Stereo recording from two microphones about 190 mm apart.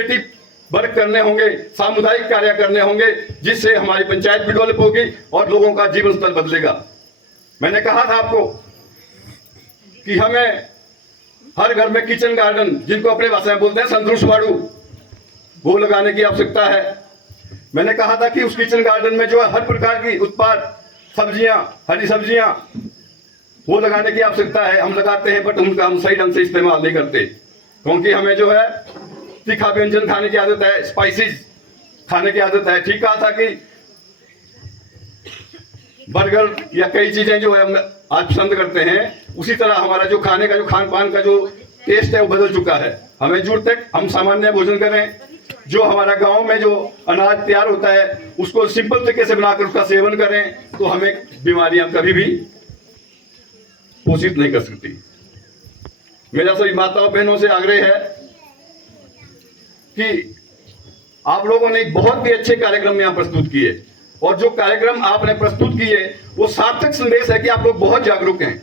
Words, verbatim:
Work करने होंगे, सामुदायिक कार्य करने होंगे, जिससे हमारी पंचायत भी डेवलप होगी और लोगों का जीवन स्तर बदलेगा। मैंने कहा था आपको कि हमें हर घर में किचन गार्डन, जिनको अपने भाषा में बोलते हैं संतुष्टवाड़ू, वो लगाने की आवश्यकता है। मैंने कहा था कि उस किचन गार्डन में जो है हर प्रकार की उत्पाद, सब्जियां, हरी सब्जियां, वो लगाने की आवश्यकता है। हम लगाते हैं बट उनका हम सही ढंग से इस्तेमाल नहीं करते, क्योंकि हमें जो है तीखा व्यंजन खाने की आदत है, स्पाइसेस खाने की आदत है। ठीक कहा था कि बर्गर या कई चीजें जो है हम आज पसंद करते हैं, उसी तरह हमारा जो खाने का, जो खान पान का जो टेस्ट है वो बदल चुका है। हमें जरूरत है हम सामान्य भोजन करें, जो हमारा गांव में जो अनाज तैयार होता है उसको सिंपल तरीके से बनाकर उसका सेवन करें, तो हमें बीमारियां कभी भी पोषित नहीं कर सकती। मेरा सभी माताओं बहनों से आग्रह है कि आप लोगों ने बहुत ही अच्छे कार्यक्रम यहाँ प्रस्तुत किए, और जो कार्यक्रम आपने प्रस्तुत किए वो सार्थक संदेश है कि आप लोग बहुत जागरूक हैं।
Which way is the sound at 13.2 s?
90° left.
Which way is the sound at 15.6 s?
85° left.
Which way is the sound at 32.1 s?
90° left.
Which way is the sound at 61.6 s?
90° left.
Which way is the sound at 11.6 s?
90° left.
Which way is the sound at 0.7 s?
90° left.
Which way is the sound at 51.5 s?
80° left.